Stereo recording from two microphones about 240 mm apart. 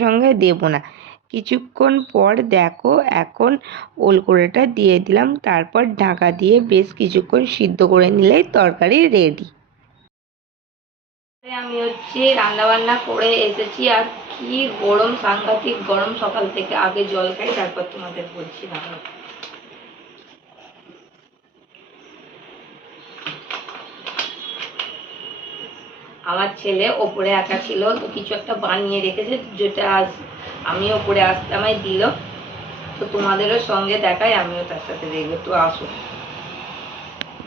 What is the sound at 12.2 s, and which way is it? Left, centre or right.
A woman's voice, centre.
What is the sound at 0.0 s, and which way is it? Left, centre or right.
Speech, right.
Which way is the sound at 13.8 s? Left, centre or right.
Centre.